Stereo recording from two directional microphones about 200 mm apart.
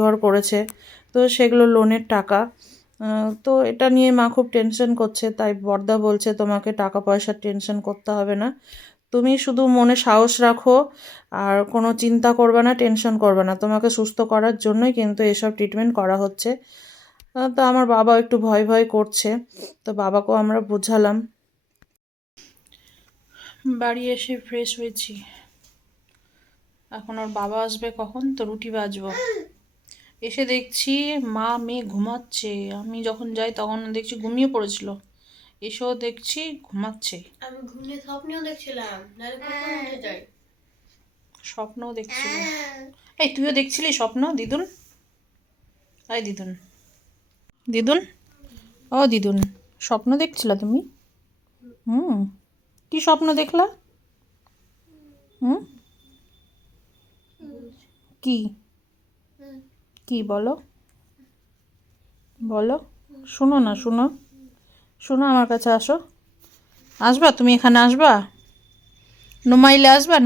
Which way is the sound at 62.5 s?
10° left (ahead or behind).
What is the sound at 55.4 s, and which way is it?
Speech, 10° left (ahead or behind).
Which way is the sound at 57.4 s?
Centre (ahead or behind).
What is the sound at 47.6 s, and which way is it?
Speech, 10° left (ahead or behind).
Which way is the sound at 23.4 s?
5° left (ahead or behind).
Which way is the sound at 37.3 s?
60° left (ahead or behind).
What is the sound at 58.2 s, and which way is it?
Speech, 15° left (ahead or behind).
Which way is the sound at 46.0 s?
10° left (ahead or behind).